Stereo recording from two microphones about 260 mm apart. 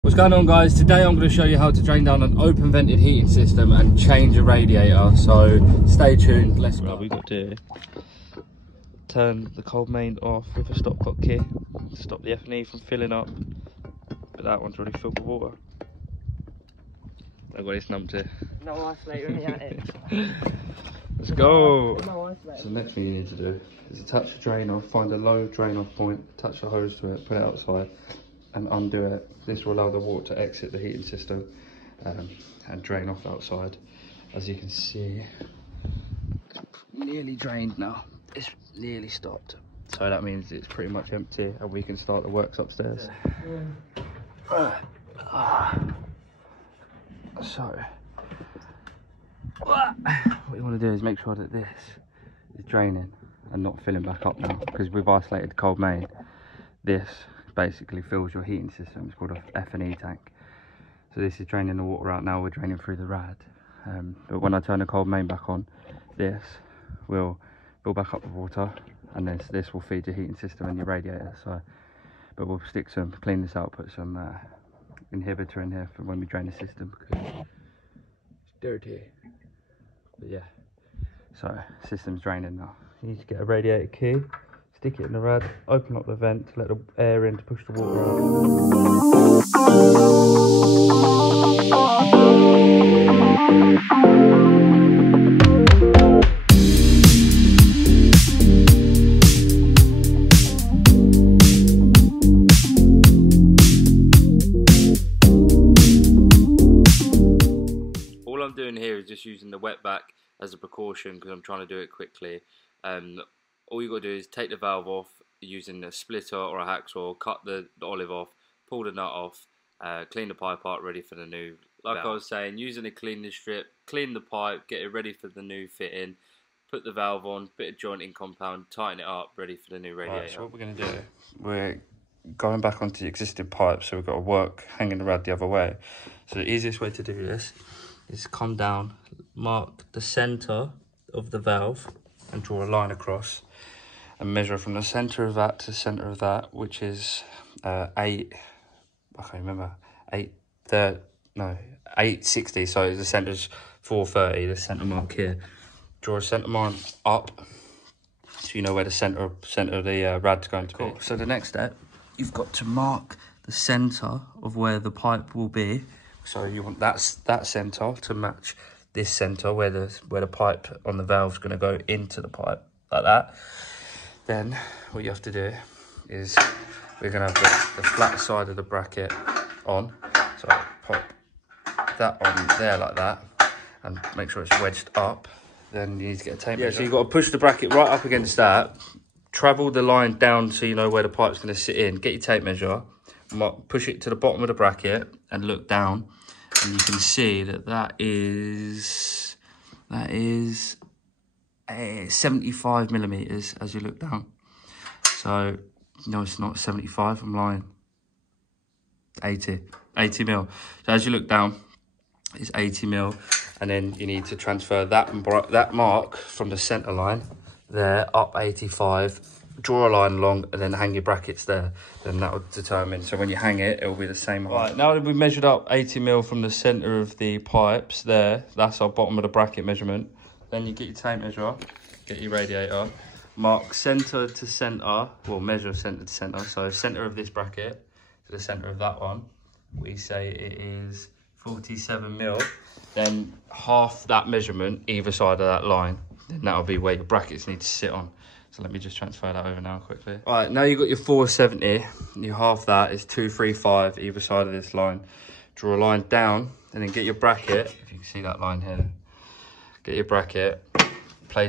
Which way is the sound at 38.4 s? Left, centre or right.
Left.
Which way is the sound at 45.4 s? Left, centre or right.
Centre.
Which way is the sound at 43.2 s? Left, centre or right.
Centre.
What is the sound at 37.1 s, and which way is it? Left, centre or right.
Speech, centre.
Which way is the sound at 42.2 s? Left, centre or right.
Left.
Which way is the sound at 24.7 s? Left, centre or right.
Left.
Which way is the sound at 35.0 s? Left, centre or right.
Centre.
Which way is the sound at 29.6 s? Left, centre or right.
Left.